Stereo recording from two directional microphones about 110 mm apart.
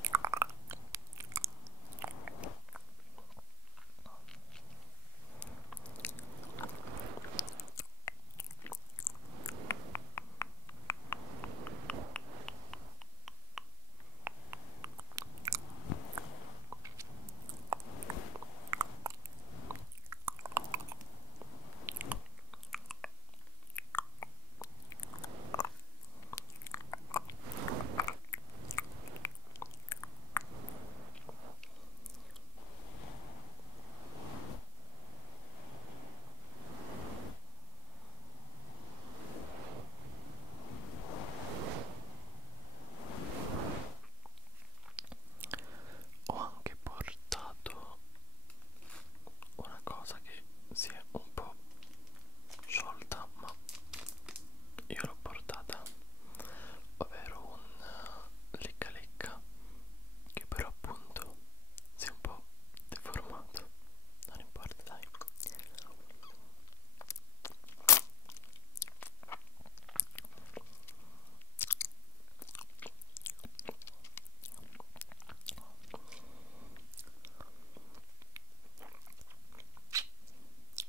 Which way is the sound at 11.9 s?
10° left (ahead or behind).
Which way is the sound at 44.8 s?
10° right (ahead or behind).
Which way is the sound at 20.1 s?
20° right (ahead or behind).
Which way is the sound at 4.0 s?
5° left (ahead or behind).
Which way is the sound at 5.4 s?
15° left (ahead or behind).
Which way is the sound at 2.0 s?
15° right (ahead or behind).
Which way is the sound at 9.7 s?
25° left (ahead or behind).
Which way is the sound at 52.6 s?
20° left (ahead or behind).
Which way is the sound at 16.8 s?
30° right (ahead or behind).